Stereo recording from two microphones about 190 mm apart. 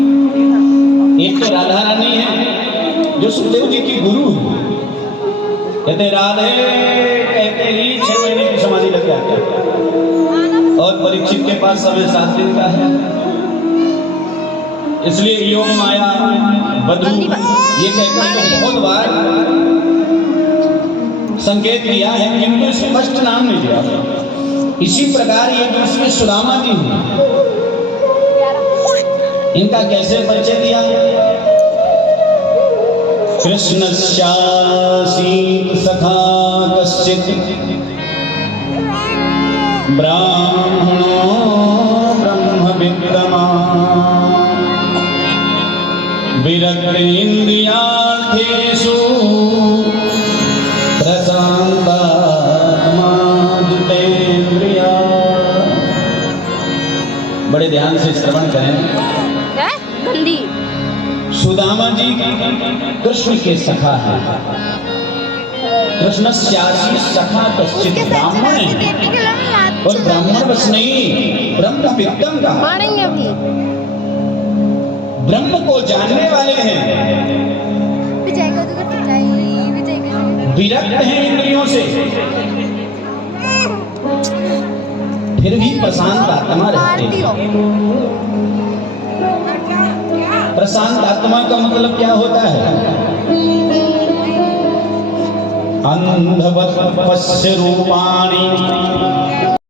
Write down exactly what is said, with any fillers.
एक तो राधा रानी है जो सुखदेव जी की गुरु है। कहते राधे कहते ही छह महीने की समाधि लग जाती है। और परीक्षित के पास समय सात दिन का है, इसलिए योग माया बद्रू ये कहकर तो बहुत बार संकेत किया है, किंतु स्पष्ट नाम नहीं दिया। इसी प्रकार ये दूसरे सुदामा जी हैं, इनका कैसे परिचय दिया? कृष्णस्यासीत सखा कश्चित् ब्राह्मणो ब्रह्मविद्वान् विरक्तेन्द्रियार्थेषु प्रशान्तात्मा जितेन्द्रिया। बड़े ध्यान से श्रवण करें। गंदी सुदामा जी कृष्ण के सखा है। कृष्णस्यासी सखा कश्चित् ब्राह्मण है, और ब्राह्मण बस नहीं, ब्रह्मविद्वान का ब्रह्म को जानने वाले हैं, विरक्त हैं इंद्रियों से, फिर भी प्रशांत आत्मा रहते हैं। प्रशांत आत्मा का मतलब क्या होता है? अंधवत् पश्य रूपाणि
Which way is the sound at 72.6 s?
15° left (ahead or behind).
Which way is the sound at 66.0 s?
30° left (ahead or behind).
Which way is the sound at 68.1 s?
45° right (ahead or behind).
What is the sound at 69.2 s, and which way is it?
Music, 50° right (ahead or behind).